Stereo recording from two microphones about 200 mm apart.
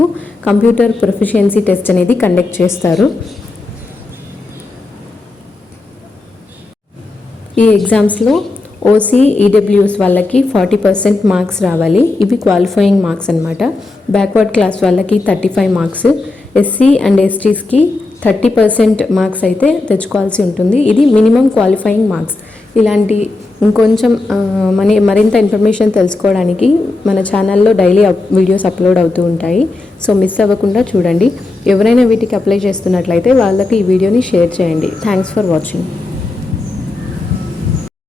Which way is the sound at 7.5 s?
5° left (ahead or behind).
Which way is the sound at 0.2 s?
5° left (ahead or behind).